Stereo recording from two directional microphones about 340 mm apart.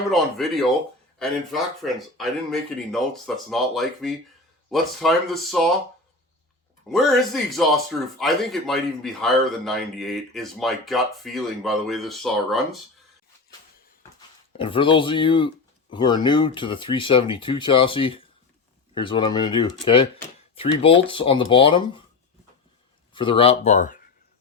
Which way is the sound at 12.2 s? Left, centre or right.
Centre.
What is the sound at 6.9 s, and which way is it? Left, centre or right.
Speech, centre.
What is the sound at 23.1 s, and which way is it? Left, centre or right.
Speech, centre.